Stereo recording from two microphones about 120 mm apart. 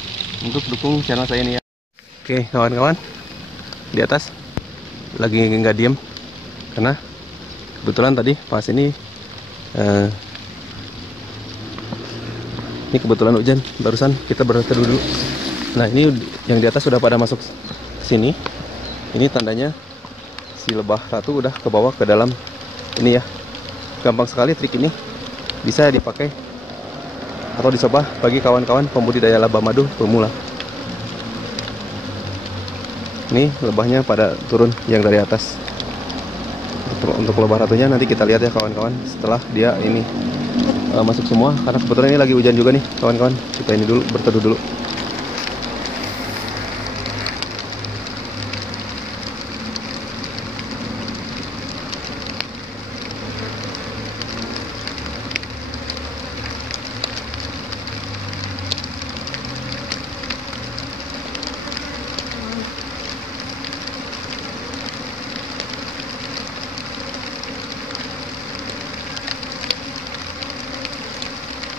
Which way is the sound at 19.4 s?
35° left (ahead or behind).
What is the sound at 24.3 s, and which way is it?
Speech, 25° left (ahead or behind).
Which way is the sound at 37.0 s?
20° left (ahead or behind).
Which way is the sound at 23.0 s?
90° right.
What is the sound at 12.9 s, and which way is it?
Speech, 30° left (ahead or behind).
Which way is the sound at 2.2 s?
20° left (ahead or behind).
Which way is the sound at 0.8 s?
Centre (ahead or behind).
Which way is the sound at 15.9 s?
50° left (ahead or behind).